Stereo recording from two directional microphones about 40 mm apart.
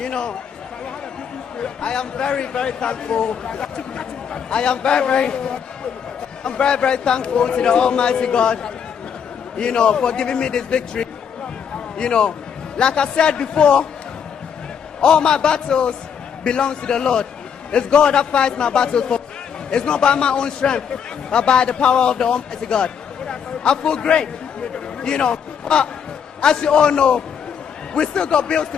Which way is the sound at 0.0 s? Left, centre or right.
Left.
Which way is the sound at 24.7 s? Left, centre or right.
Left.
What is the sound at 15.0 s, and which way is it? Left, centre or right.
A man's voice, left.